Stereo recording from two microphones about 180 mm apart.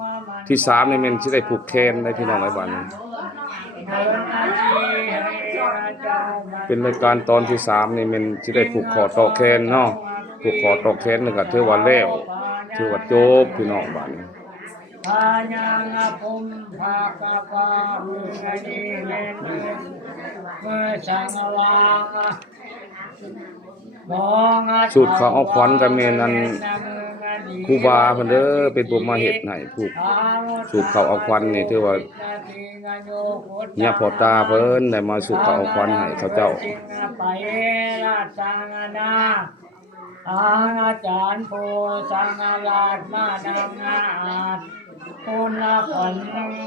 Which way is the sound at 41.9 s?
30° right (ahead or behind).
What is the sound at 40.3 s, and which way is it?
Speech, 20° right (ahead or behind).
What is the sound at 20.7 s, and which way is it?
Music, 35° right (ahead or behind).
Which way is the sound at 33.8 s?
15° left (ahead or behind).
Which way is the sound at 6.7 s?
10° left (ahead or behind).